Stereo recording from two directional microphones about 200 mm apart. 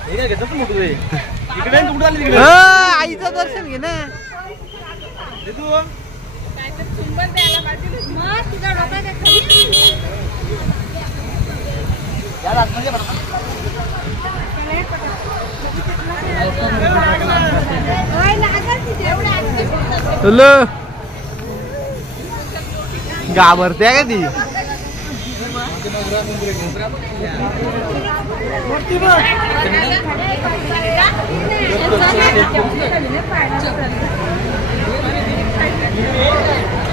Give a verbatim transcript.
आईचं दर्शन घे ना. घाबरते का ती.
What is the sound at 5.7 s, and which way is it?
Speech, 55° right (ahead or behind).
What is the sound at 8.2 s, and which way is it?
Speech, 65° right (ahead or behind).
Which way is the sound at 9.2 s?
10° right (ahead or behind).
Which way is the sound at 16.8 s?
60° right (ahead or behind).